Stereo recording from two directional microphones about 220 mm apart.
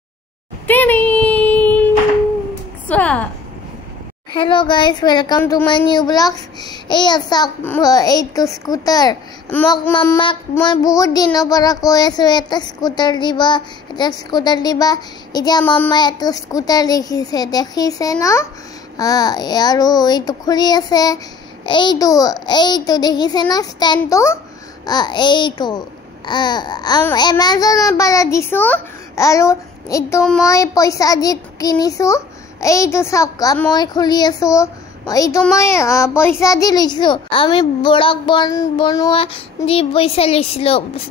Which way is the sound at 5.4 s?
10° left (ahead or behind).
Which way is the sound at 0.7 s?
10° left (ahead or behind).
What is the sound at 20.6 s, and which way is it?
Child singing, 20° left (ahead or behind).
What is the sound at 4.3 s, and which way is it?
A woman's voice, 25° left (ahead or behind).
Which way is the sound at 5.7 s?
20° left (ahead or behind).